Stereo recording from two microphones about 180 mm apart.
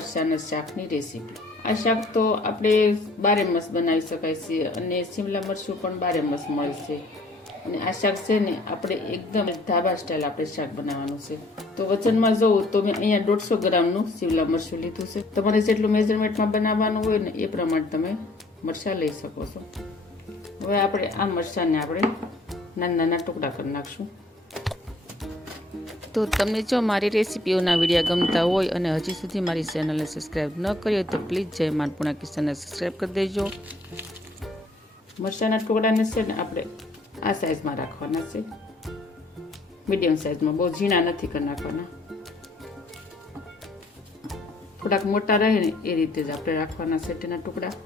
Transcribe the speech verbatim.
સરસ શાકની રેસીપી. આ શાક તો આપણે બારે માસ બનાવી શકાય છે અને શિમલા મરચું પણ બારે માસ મળશે. અને આ શાક છે ને આપણે એકદમ ધાબા સ્ટાઇલ આપણે શાક બનાવવાનું છે. તો વજનમાં જોઉં તો મેં અહીંયા દોઢસો ગ્રામનું શિમલા મરચું લીધું છે. તમારે જેટલું મેઝરમેન્ટમાં બનાવવાનું હોય ને એ પ્રમાણે તમે મરચાં લઈ શકો છો. હવે આપણે આ મરચાંને આપણે નાના નાના ટુકડા કરી નાખશું. તો તમને જો મારી રેસીપીઓના વિડીયો ગમતા હોય અને હજી સુધી મારી ચેનલને સબસ્ક્રાઈબ ન કરી હોય તો પ્લીઝ જય માનપુણા કિચનને સબસ્ક્રાઈબ કરી દેજો. મરચાંના ટુકડાને છે ને આપણે આ સાઈઝમાં રાખવાના છે, મીડિયમ સાઈઝમાં, બહુ ઝીણા નથી કરી નાખવાના. થોડાક મોટા રહે ને એ રીતે જ આપણે રાખવાના છે તેના ટુકડા.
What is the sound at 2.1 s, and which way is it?
Speech, 45° left (ahead or behind).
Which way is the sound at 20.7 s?
55° left (ahead or behind).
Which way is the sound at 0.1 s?
50° left (ahead or behind).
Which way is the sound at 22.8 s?
50° left (ahead or behind).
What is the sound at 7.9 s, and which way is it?
A woman's voice, 50° left (ahead or behind).